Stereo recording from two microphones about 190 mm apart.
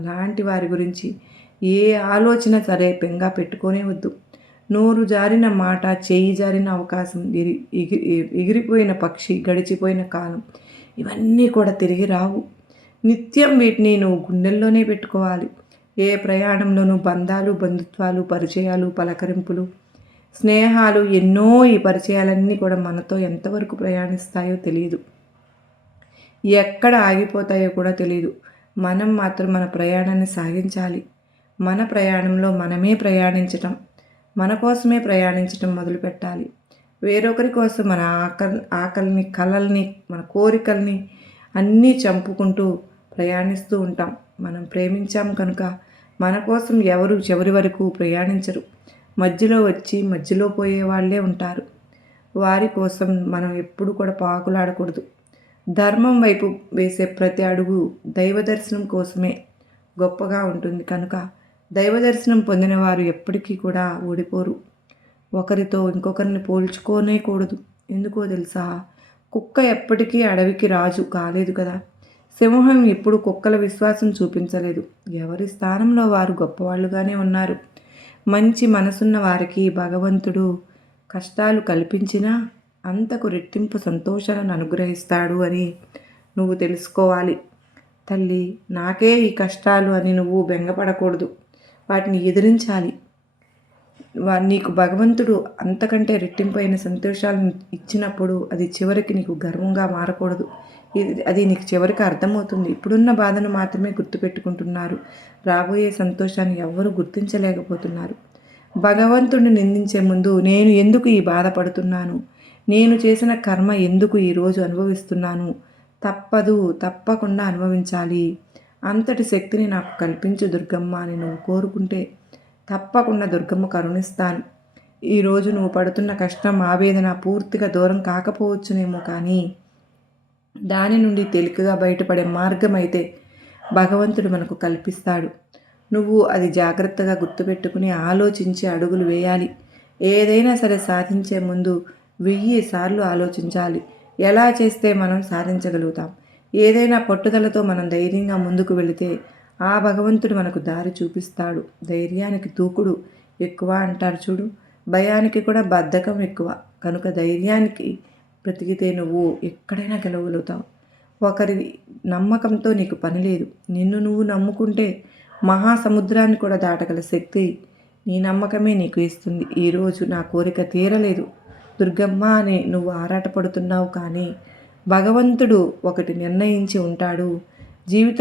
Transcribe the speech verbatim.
అలాంటి వారి గురించి ఏ ఆలోచన సరే బెంగా పెట్టుకోనే వద్దు. నోరు జారిన మాట, చేయి జారిన అవకాశం, ఎగిరి ఎగిరిపోయిన పక్షి, గడిచిపోయిన కాలం, ఇవన్నీ కూడా తిరిగి రావు. నిత్యం వీటిని నువ్వు గుండెల్లోనే పెట్టుకోవాలి. ఏ ప్రయాణంలోనూ బంధాలు, బంధుత్వాలు, పరిచయాలు, పలకరింపులు, స్నేహాలు ఎన్నో, ఈ పరిచయాలన్నీ కూడా మనతో ఎంతవరకు ప్రయాణిస్తాయో తెలియదు, ఎక్కడ ఆగిపోతాయో కూడా తెలియదు. మనం మాత్రం మన ప్రయాణాన్ని సాగించాలి. మన ప్రయాణంలో మనమే ప్రయాణించటం, మన కోసమే ప్రయాణించటం మొదలుపెట్టాలి. వేరొకరి కోసం మన ఆకలి ఆకలిని కలల్ని, మన కోరికల్ని అన్నీ చంపుకుంటూ ప్రయాణిస్తూ ఉంటాం. మనం ప్రేమించాం కనుక మన కోసం ఎవరు చివరి వరకు ప్రయాణించరు. మధ్యలో వచ్చి మధ్యలో పోయే వాళ్ళే ఉంటారు. వారి కోసం మనం ఎప్పుడు కూడా పాకులాడకూడదు. ధర్మం వైపు వేసే ప్రతి అడుగు దైవ దర్శనం కోసమే గొప్పగా ఉంటుంది కనుక దైవ దర్శనం పొందిన వారు ఎప్పటికీ కూడా ఓడిపోరు. ఒకరితో ఇంకొకరిని పోల్చుకోనే కూడదు. ఎందుకో తెలుసా? కుక్క ఎప్పటికీ అడవికి రాజు కాలేదు కదా. సింహం ఎప్పుడు కుక్కల విశ్వాసం చూపించలేదు. ఎవరి స్థానంలో వారు గొప్పవాళ్ళుగానే ఉన్నారు. మంచి మనసున్న వారికి భగవంతుడు కష్టాలు కల్పించినా అంతకు రెట్టింపు సంతోషాలను అనుగ్రహిస్తాడు అని నువ్వు తెలుసుకోవాలి. తల్లి, నాకే ఈ కష్టాలు అని నువ్వు బెంగపడకూడదు. వాటిని ఎదిరించాలి. వా నీకు భగవంతుడు అంతకంటే రెట్టింపైన సంతోషాలను ఇచ్చినప్పుడు అది చివరికి నీకు గర్వంగా మారకూడదు. ఇది అది నీకు చివరికి అర్థమవుతుంది. ఇప్పుడున్న బాధను మాత్రమే గుర్తుపెట్టుకుంటున్నారు. రాబోయే సంతోషాన్ని ఎవ్వరూ గుర్తించలేకపోతున్నారు. భగవంతుడిని నిందించే ముందు నేను ఎందుకు ఈ బాధపడుతున్నాను, నేను చేసిన కర్మ ఎందుకు ఈరోజు అనుభవిస్తున్నాను, తప్పదు, తప్పకుండా అనుభవించాలి, అంతటి శక్తిని నాకు కల్పించు దుర్గమ్మ అని నువ్వు కోరుకుంటే తప్పకుండా దుర్గమ్మ కరుణిస్తాను. ఈరోజు నువ్వు పడుతున్న కష్టం, ఆవేదన పూర్తిగా దూరం కాకపోవచ్చునేమో, కానీ దాని నుండి తేలికగా బయటపడే మార్గం అయితే భగవంతుడు మనకు కల్పిస్తాడు. నువ్వు అది జాగ్రత్తగా గుర్తుపెట్టుకుని ఆలోచించి అడుగులు వేయాలి. ఏదైనా సరే సాధించే ముందు వెయ్యి సార్లు ఆలోచించాలి. ఎలా చేస్తే మనం సాధించగలుగుతాం? ఏదైనా పట్టుదలతో మనం ధైర్యంగా ముందుకు వెళితే ఆ భగవంతుడు మనకు దారి చూపిస్తాడు. ధైర్యానికి దూకుడు ఎక్కువ అంటారు చూడు, భయానికి కూడా బద్ధకం ఎక్కువ. కనుక ధైర్యానికి బ్రతికితే నువ్వు ఎక్కడైనా గెలవగలుగుతావు. ఒకరి నమ్మకంతో నీకు పని లేదు. నిన్ను నువ్వు నమ్ముకుంటే మహాసముద్రాన్ని కూడా దాటగల శక్తి నీ నమ్మకమే నీకు ఇస్తుంది. ఈరోజు నా కోరిక తీరలేదు దుర్గమ్మ అని నువ్వు ఆరాటపడుతున్నావు, కానీ భగవంతుడు ఒకటి నిర్ణయించి ఉంటాడు. జీవితం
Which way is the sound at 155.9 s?
20° left (ahead or behind).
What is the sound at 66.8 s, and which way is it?
Speech, 25° left (ahead or behind).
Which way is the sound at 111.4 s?
25° left (ahead or behind).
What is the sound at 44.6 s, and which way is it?
Speech, 25° left (ahead or behind).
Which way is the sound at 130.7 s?
25° left (ahead or behind).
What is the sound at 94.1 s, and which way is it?
Speech, 25° left (ahead or behind).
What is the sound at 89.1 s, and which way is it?
Speech, 20° left (ahead or behind).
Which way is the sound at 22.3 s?
20° left (ahead or behind).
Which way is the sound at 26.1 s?
25° left (ahead or behind).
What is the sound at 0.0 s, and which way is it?
Speech, 20° left (ahead or behind).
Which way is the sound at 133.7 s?
25° left (ahead or behind).